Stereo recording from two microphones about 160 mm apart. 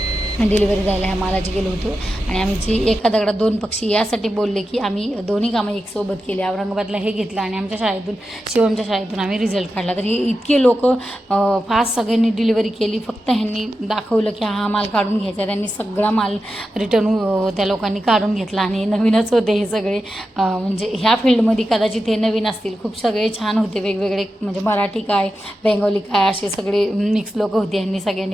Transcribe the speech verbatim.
Delivery द्यायला ह्या मालाची गेलो होतो आणि आमची एका दगडात दोन पक्षी यासाठी बोलले की आम्ही दोन्ही कामं एक सोबत केली. औरंगाबादला हे घेतलं आणि आमच्या शाळेतून शिवमच्या शाळेतून आम्ही रिझल्ट काढला. तर हे इतके लोक फास्ट सगळ्यांनी डिलिव्हरी केली. फक्त ह्यांनी दाखवलं की हा माल काढून घ्यायचा, त्यांनी सगळा माल रिटर्न त्या लोकांनी काढून घेतला आणि नवीनच होते हे सगळे. म्हणजे ह्या फील्डमध्ये कदाचित हे नवीन असतील. खूप सगळे छान होते, वेगवेगळे म्हणजे मराठी काय बेंगोली काय असे सगळे मिक्स लोक होते. ह्यांनी सगळ्यांनी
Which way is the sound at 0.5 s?
10° left (ahead or behind).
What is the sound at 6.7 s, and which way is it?
A woman's voice, 5° right (ahead or behind).